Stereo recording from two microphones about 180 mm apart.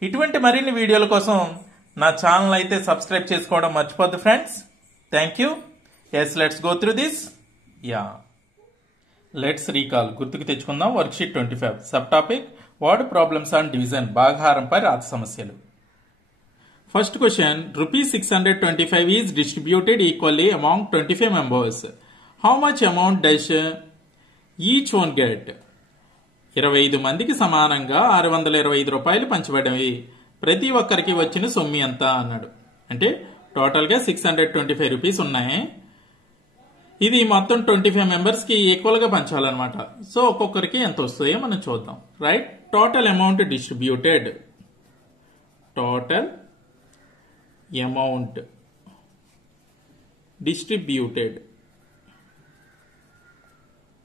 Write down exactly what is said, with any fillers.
ఇటువంటి మరిన్ని వీడియోల కోసం నా ఛానల్ అయితే సబ్స్క్రైబ్ చేసుకోవడం మర్చిపోద్దు friends. Thank you. Yes let's go through this. Yeah let's recall. గుర్తుకు తెచ్చుకుందాం. Worksheet twenty five sub topic word problems on division, భాగహారంపై రాత సమస్యలు. First question, rupees six hundred twenty five is distributed equally among twenty five members. How much amount does each one get? ఇరవై ఐదు మందికి సమానంగా ఆరు వందల ఇరవై ఐదు రూపాయలు పంచబడినవి. ప్రతి ఒక్కరికి వచ్చిన సొమ్ము ఎంత అన్నాడు. అంటే టోటల్ గా six hundred twenty five rupees ఉన్నాయి. ఇది మొత్తం ట్వంటీ ఫైవ్ మెంబర్స్ కి ఈక్వల్ గా పంచాలన్నమాట. సో ఒక్కొక్కరికి ఎంత వస్తాయో మనం చూద్దాం. Right, total amount distributed, total amount distributed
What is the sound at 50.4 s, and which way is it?
Speech, 40° left (ahead or behind).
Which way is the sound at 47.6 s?
40° left (ahead or behind).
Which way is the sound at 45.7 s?
40° left (ahead or behind).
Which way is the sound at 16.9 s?
30° left (ahead or behind).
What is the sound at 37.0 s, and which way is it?
Speech, 30° left (ahead or behind).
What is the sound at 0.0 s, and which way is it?
A man's voice, 10° right (ahead or behind).